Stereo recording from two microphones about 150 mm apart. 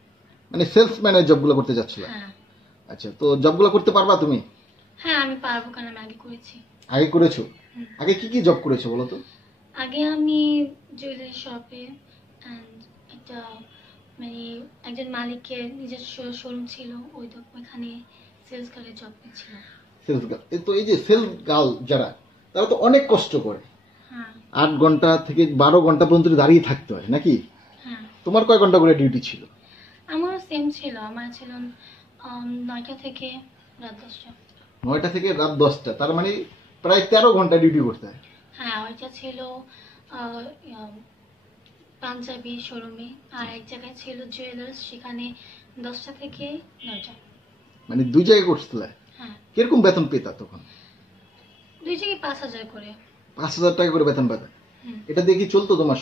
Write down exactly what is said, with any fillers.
মানে সেলসম্যানের জবগুলো করতে যাচ্ছিল? হ্যাঁ। আচ্ছা, তো জবগুলো করতে পারবা তুমি? হ্যাঁ আমি পারবো, কারণ আমি আগে করেছি। আগে করেছো? আগে কি কি জব করেছো বলো তো? আগে আমি জুয়েলারি শপে এন্ড একটা মানে একজন মালিকের নিজের শোরুম ছিল, ওই ওখানে সেলস গার্লের জব করছিলাম। সেলস গার্ল, তো এই যে সেলস গার্ল যারা, তারা তো অনেক কষ্ট করে। হ্যাঁ। আট ঘন্টা থেকে বারো ঘন্টা পর্যন্ত দাঁড়িয়ে থাকতে হয় নাকি? হ্যাঁ। তোমার কয় ঘন্টা করে ডিউটি ছিল? আমার সেম ছিল, আমার ছিল নয়টা থেকে রাত দশটা। নয়টা থেকে রাত দশটা, তার মানে প্রায় তেরো ঘন্টা ডিউটি করতে হয়। হ্যাঁ, ওইটা ছিল পাঞ্জাবি শোরুমে, আর এক জায়গায় ছিল জুয়েলার্স, সেখানে দশটা থেকে নয়টা। মানে দুই জায়গায় করছিলে? হ্যাঁ। কিরকম বেতন পেতা তখন? দুই জায়গায় পাঁচ হাজার করে। পাঁচ হাজার টাকা করে বেতন পেতা? এটা দিয়ে কি চলতো তোমার?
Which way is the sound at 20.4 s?
40° left (ahead or behind).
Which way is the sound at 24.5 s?
35° left (ahead or behind).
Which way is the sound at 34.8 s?
25° left (ahead or behind).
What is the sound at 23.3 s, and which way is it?
A man's voice, 30° left (ahead or behind).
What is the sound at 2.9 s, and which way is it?
Speech, 30° left (ahead or behind).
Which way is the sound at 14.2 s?
10° right (ahead or behind).